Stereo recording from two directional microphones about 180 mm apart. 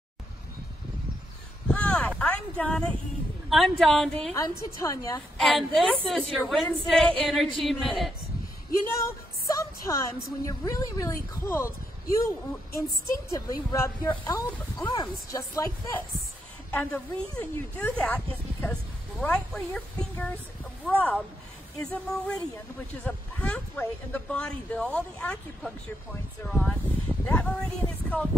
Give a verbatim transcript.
Hi, I'm Donna Eden. I'm Dondi. I'm Titania. And, and this, this is your Wednesday Energy Minute. You know, sometimes when you're really, really cold, you instinctively rub your elbow arms just like this. And the reason you do that is because right where your fingers rub is a meridian, which is a pathway in the body that all the acupuncture points are on. That meridian is called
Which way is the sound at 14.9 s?
15° left (ahead or behind).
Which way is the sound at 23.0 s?
5° left (ahead or behind).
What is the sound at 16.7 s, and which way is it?
A woman's voice, 5° left (ahead or behind).